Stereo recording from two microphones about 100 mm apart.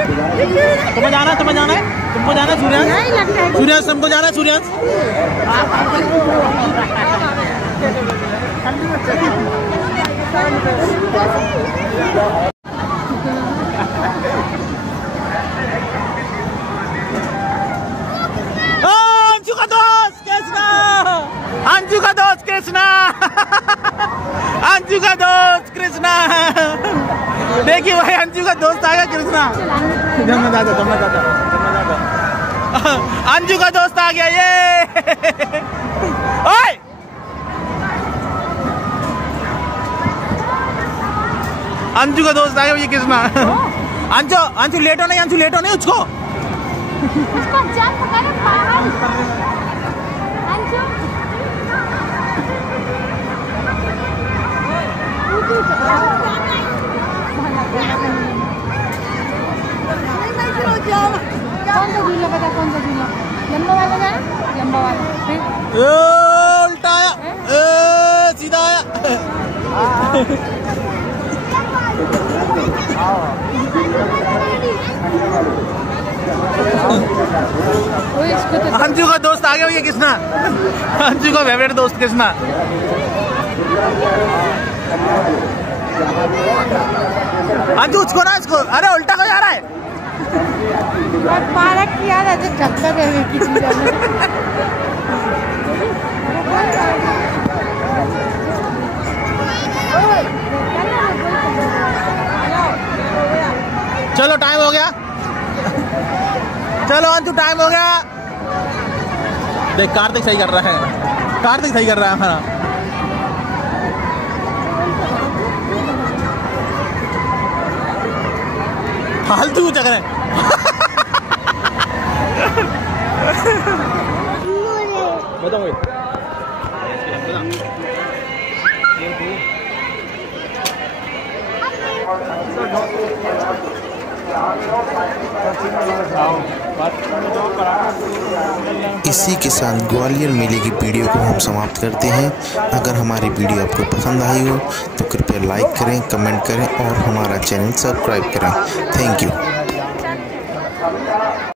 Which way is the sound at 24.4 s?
10° left (ahead or behind).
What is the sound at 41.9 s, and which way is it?
A man's voice, 5° left (ahead or behind).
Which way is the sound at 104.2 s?
40° left (ahead or behind).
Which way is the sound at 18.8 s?
55° left (ahead or behind).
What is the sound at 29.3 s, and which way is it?
Speech, 20° left (ahead or behind).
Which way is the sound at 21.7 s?
15° left (ahead or behind).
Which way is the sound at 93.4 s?
35° left (ahead or behind).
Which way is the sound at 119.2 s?
40° left (ahead or behind).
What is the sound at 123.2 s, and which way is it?
Speech, 30° left (ahead or behind).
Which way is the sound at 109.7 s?
45° left (ahead or behind).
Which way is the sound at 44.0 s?
20° left (ahead or behind).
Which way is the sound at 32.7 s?
Centre (ahead or behind).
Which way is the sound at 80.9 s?
15° left (ahead or behind).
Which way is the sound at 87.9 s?
30° left (ahead or behind).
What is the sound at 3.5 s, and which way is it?
Speech, 40° left (ahead or behind).